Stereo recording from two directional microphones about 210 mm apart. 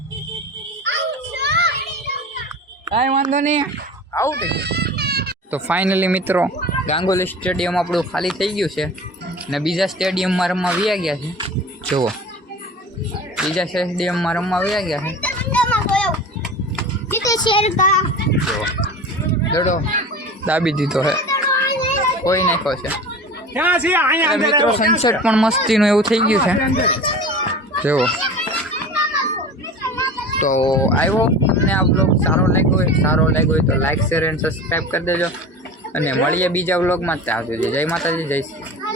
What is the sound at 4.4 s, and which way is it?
A child's voice, 50° right (ahead or behind).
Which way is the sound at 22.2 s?
15° left (ahead or behind).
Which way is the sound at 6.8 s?
25° left (ahead or behind).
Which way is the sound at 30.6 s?
20° left (ahead or behind).